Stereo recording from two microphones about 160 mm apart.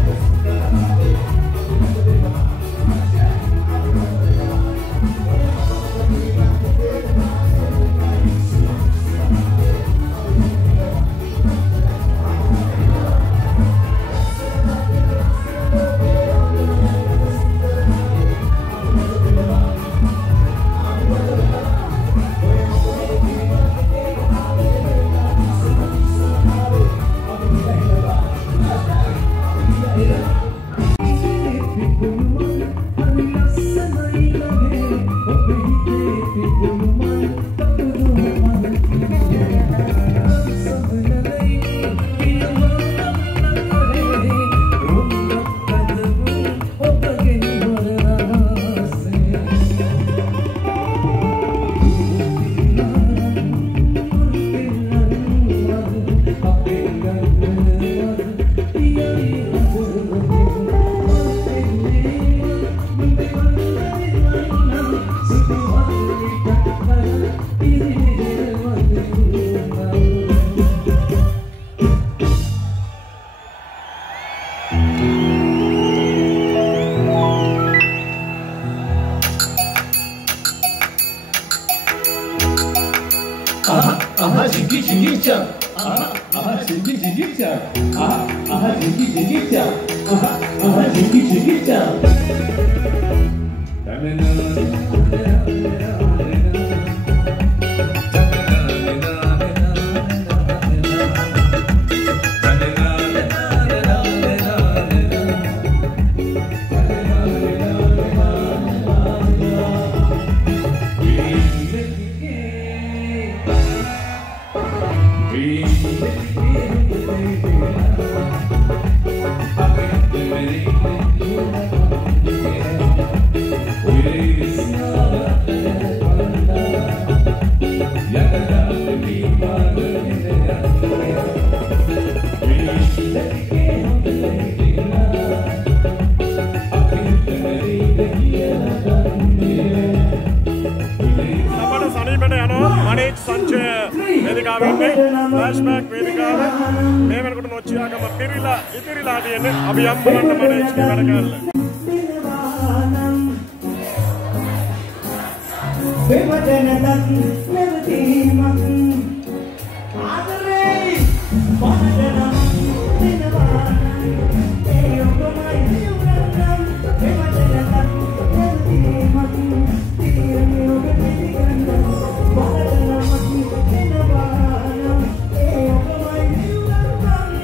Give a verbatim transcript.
Aha jiggy jiggy cha, aha aha jiggy jiggy cha, aha aha jiggy jiggy cha, aha aha jiggy jiggy cha. Flashback वेदिकावे मैं मेरे को नोची आका मत तिरिला इतिरिला दिए ने अभी हम बुलाना मने इसके बारे कर ले बेवजन तक नवती मत आदरे बहजन दिनवान तेरे को मैं जीवनम बेवजन तक नवती मत तेरे को मैं जीवनम बहजन मत दिनवान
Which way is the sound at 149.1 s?
Centre (ahead or behind).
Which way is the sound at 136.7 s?
35° left (ahead or behind).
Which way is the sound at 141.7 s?
Centre (ahead or behind).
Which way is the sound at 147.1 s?
Centre (ahead or behind).